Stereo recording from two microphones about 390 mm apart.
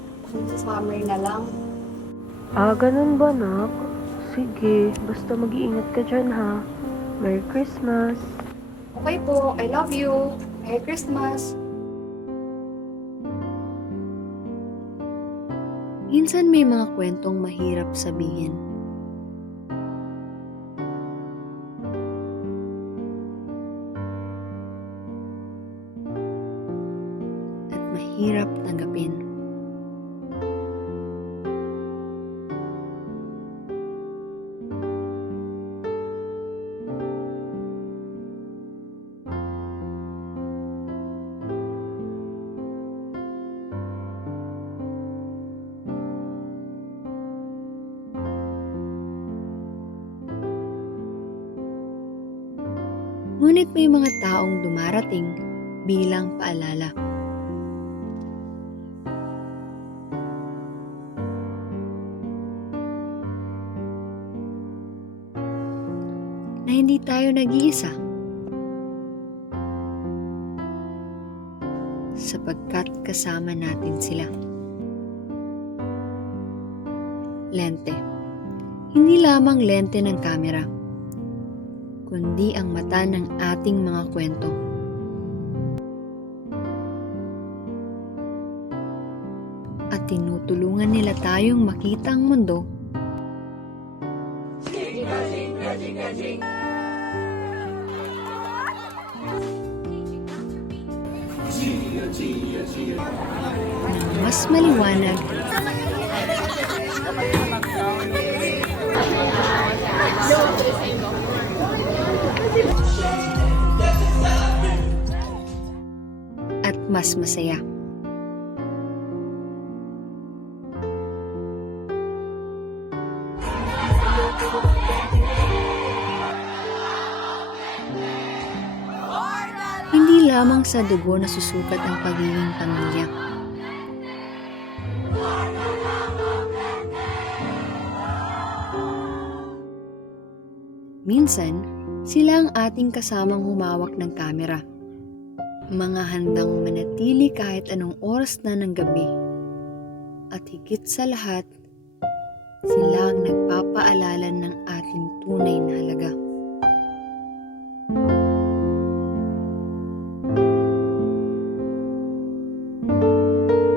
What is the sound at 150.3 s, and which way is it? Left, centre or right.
Music, left.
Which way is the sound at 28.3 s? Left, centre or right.
Left.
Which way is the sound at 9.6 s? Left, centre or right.
Centre.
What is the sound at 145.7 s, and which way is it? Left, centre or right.
Music, left.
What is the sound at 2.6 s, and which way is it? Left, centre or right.
Speech, centre.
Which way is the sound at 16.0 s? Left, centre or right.
Left.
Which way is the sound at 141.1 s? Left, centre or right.
Left.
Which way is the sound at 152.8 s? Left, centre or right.
Left.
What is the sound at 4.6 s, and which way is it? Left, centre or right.
Speech, centre.